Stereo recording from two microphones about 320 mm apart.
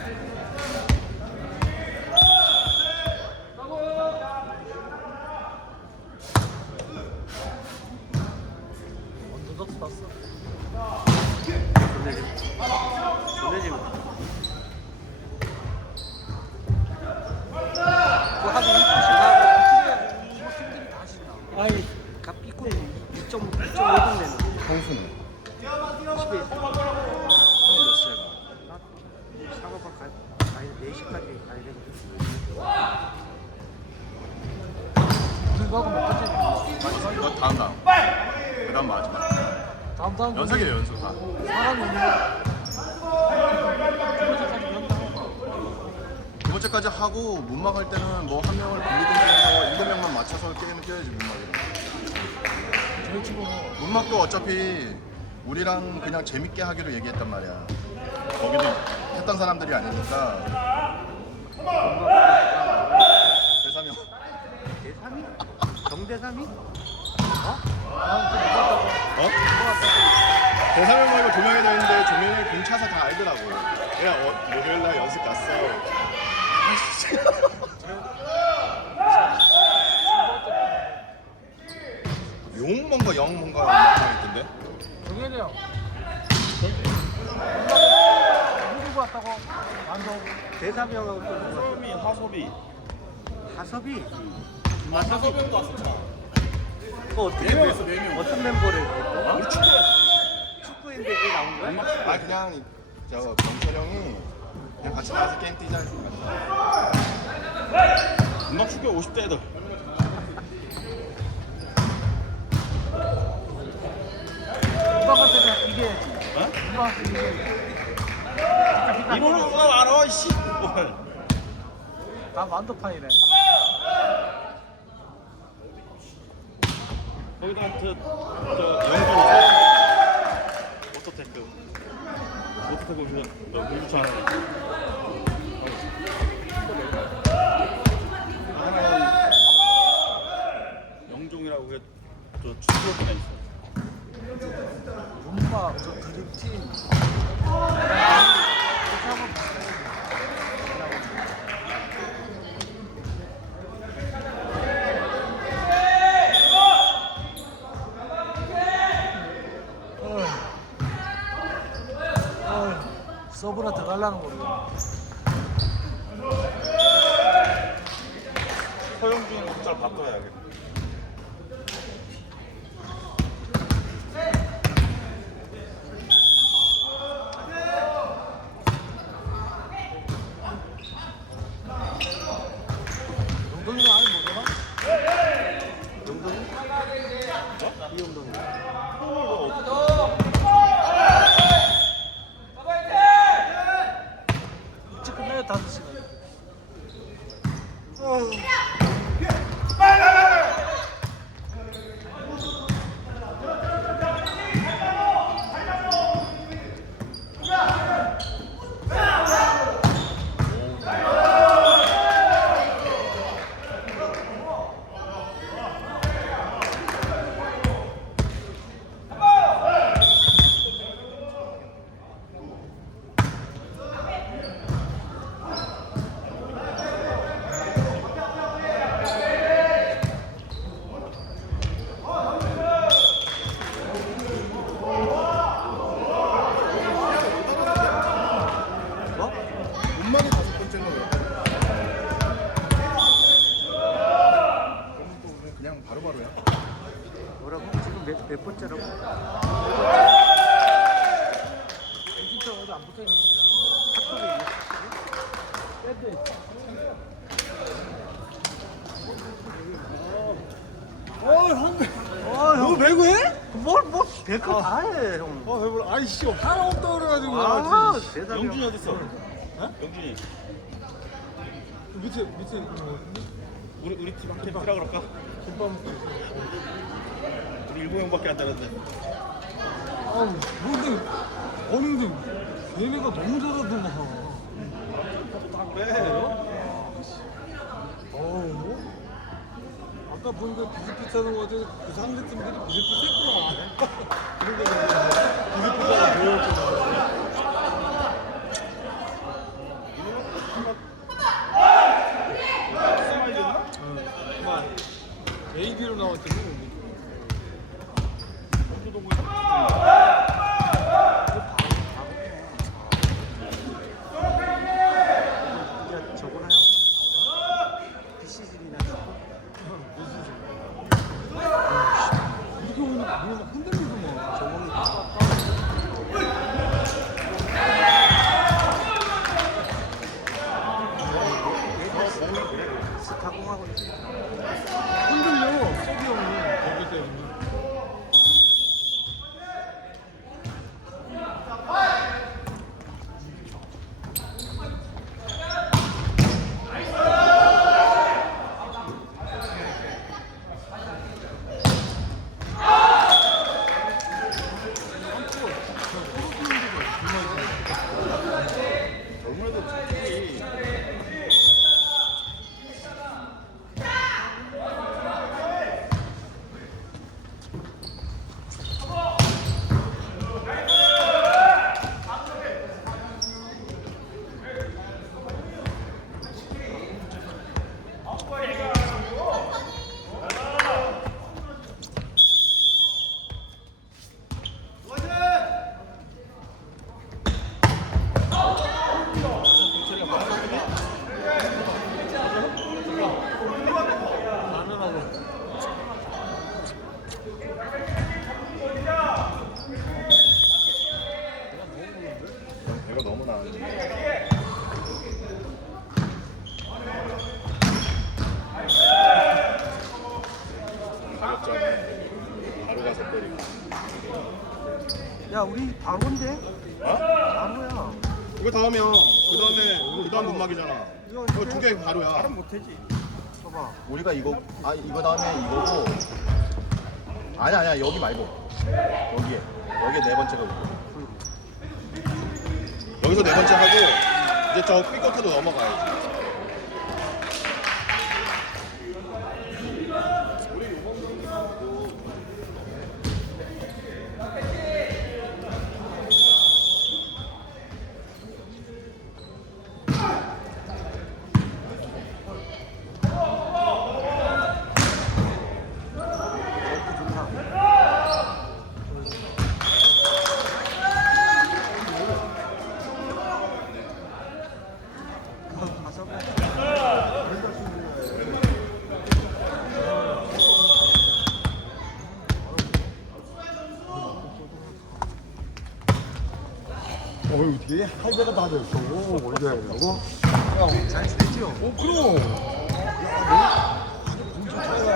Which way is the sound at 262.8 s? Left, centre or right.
Left.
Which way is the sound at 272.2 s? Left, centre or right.
Centre.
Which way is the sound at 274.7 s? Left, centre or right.
Left.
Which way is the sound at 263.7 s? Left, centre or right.
Centre.